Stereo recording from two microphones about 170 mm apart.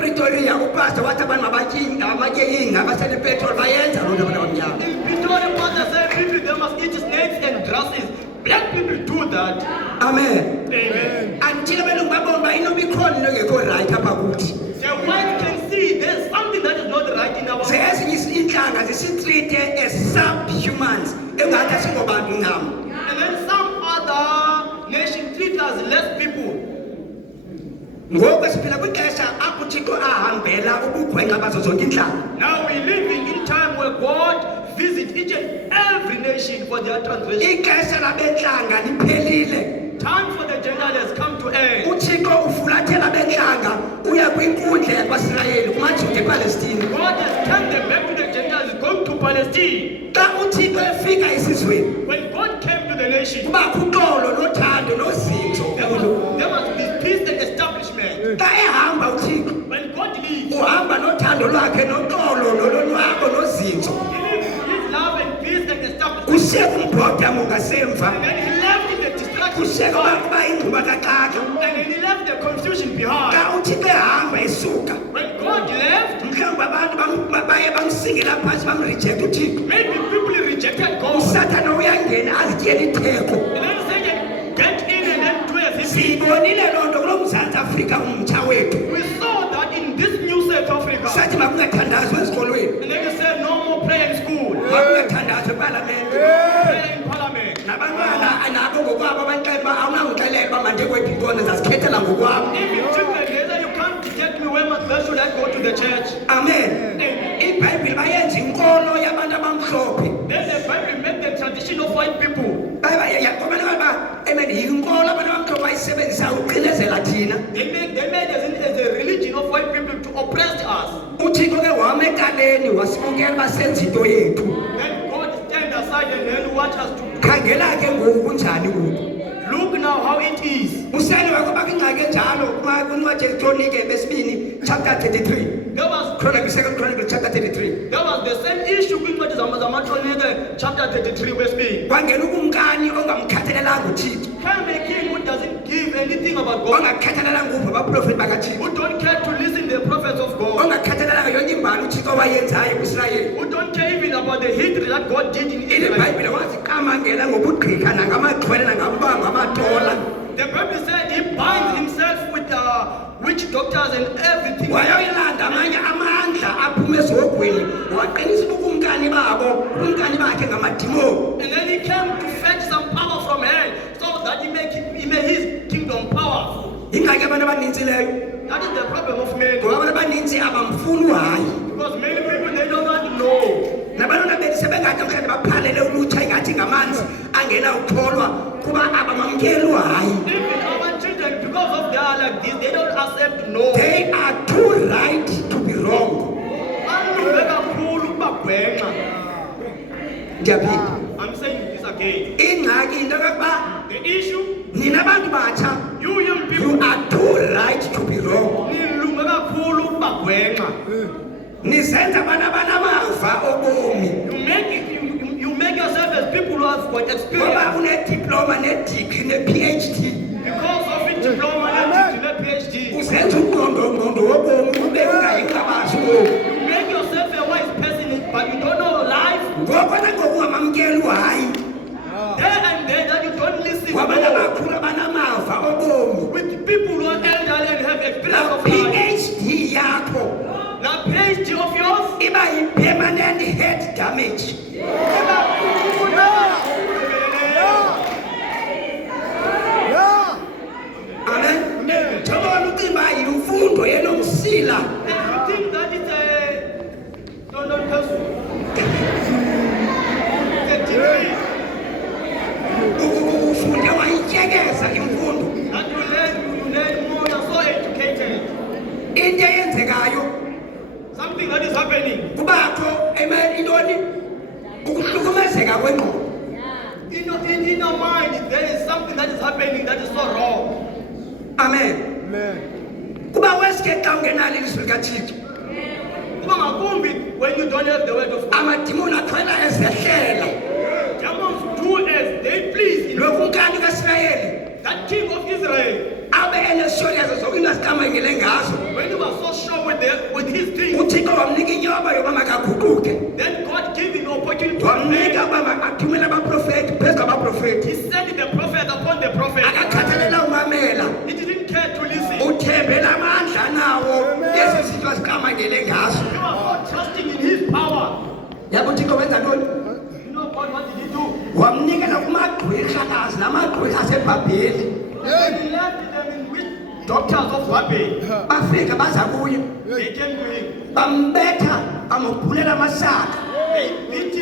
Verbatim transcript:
Pretoria upasta wathi abantu mabatyinga abatyeyinga abasele petrol bayenza loo nto abantu abamnyama. In Pretoria pastor said people they must eat snakes and grasses. Black people do that. Amen. Amen. Until abelungu babona uba inoba ikhona into engekho right apha kuthi. The white can see there's something that is not right in our. Ezinye iintlanga zisitreat as subhumans engathi asingobantu ncam. And then some other nation treat us less people. Ngoku siphila kwixesha apho uThixo ahambela ubugwenxa bazo zonke intlanga. Now we living in time where God visit each and every nation for their transgression. Ixesha labentlanga liphelile. Time for the Gentile has come to end. uThixo ufulathela bentlanga uya kwinkundla yakwaIsrayeli kumaJuda ePalestine. God has turned them back to the Gentiles going to Palestine. Xa uThixo efika esizweni, when God came to the nation, kuba kuxolo nothando nozinzo. There must be peace and establishment. Xa ehamba uThixo, when God leaves, uhamba nothando lwakhe noxolo nolonwabo nozinzo. He leaves his love and peace and establishment. Kushiyeka umbhoda mongasemva. And he left in the distraction. Kushiyeka ukuba ingquba kaxaka. And then he left the confusion behind. Xa uThixo ehamba esuka, when God left, mhlawumbi abantu baye bamsingela phansi bamreject uThixo. Maybe people rejected God. Usathana uyangena azityela itheko. And then Satan get in and then do as he sees. Sibonile loo nto kulo mZantsi Afrika umtsha wethu. We saw that in this new South Africa. Sathi makungathandazwa ezikolweni. And then they said no more prayer in school. Makungathandazwa eParliament. Prayer in Parliament. Nabantwana nabo ngokwabo abanxele uba awunangixelela uba mande kwephi intoni zazikhethela ngokwabo. If children later you can't reject me, where should I go to the church? Amen. IBhayibhile bayenza inkolo yabantu abamhlophe. Then the Bible make the tradition of white people. They make they made as, as a religion of white people to oppress us. Then God stand aside and then watch us to do. Look now how it is. Chapter thirty-three. There was Chronicles, Second Chronicles, chapter thirty-three. There was the same issue with what is chapter thirty-three, verse B. Came a king who doesn't give anything about God. Who don't care to listen to the prophets of God. Who don't care even about the history that God did in Israel. The Bible said he binds himself with uh, witch doctors and everything. And then he came to fetch some power from hell. So that he make he made his kingdom powerful. That is the problem of men. Because many people they don't want to know. Even our children, because of they are like this, they don't accept no. They are too right to be wrong. I'm saying this again. The issue, you young people, you are too right to be wrong. You make it, you, you make yourself as people who have got experience. Diploma, PhD. Because of it, diploma, and PhD. You make yourself a wise person, but you don't know life. There and there that you don't listen to. With people who are elderly and have experience of PhD yako. Now PhD of yours, iba permanent head damage. Amen. You think that it's a no no no. And you learn, you learn more, you're so educated. Something that is happening. In your, in, in your mind, there is something that is happening that is so wrong. Amen. Amen. When you don't have the word of God, demons do as they please. That king of Israel, when he was so sure with, the, with his thing, then God gave him opportunity to make. He sent the prophet upon the prophet. He didn't care to listen. He was so trusting in his power. You know God, what did he do? Then he left them in which doctors of Babel. They came to him. They beat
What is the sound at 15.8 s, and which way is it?
Crowd, 40° left (ahead or behind).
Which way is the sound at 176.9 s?
40° left (ahead or behind).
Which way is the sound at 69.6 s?
40° left (ahead or behind).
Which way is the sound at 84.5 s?
40° left (ahead or behind).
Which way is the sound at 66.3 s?
40° left (ahead or behind).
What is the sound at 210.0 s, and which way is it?
Music, 35° left (ahead or behind).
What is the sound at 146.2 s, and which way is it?
A man's voice, 40° left (ahead or behind).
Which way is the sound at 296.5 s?
35° left (ahead or behind).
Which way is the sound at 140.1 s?
35° left (ahead or behind).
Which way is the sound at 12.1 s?
35° left (ahead or behind).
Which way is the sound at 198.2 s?
40° left (ahead or behind).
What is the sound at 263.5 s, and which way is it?
Music, 40° left (ahead or behind).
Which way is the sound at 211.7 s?
40° left (ahead or behind).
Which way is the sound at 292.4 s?
35° left (ahead or behind).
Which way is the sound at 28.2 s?
40° left (ahead or behind).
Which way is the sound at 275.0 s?
40° left (ahead or behind).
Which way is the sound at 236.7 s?
40° left (ahead or behind).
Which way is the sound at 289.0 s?
40° left (ahead or behind).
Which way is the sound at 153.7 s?
35° left (ahead or behind).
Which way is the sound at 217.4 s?
35° left (ahead or behind).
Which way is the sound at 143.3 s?
35° left (ahead or behind).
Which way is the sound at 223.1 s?
40° left (ahead or behind).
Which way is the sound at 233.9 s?
40° left (ahead or behind).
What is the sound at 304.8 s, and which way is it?
A man's voice, 40° left (ahead or behind).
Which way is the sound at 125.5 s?
35° left (ahead or behind).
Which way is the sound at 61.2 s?
40° left (ahead or behind).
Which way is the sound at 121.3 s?
35° left (ahead or behind).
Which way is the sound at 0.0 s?
40° left (ahead or behind).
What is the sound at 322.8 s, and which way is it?
Speech, 25° left (ahead or behind).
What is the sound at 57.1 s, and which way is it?
Music, 40° left (ahead or behind).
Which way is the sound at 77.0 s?
40° left (ahead or behind).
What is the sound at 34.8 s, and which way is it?
A man's voice, 40° left (ahead or behind).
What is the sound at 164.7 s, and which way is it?
A man's voice, 35° left (ahead or behind).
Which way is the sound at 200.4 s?
40° left (ahead or behind).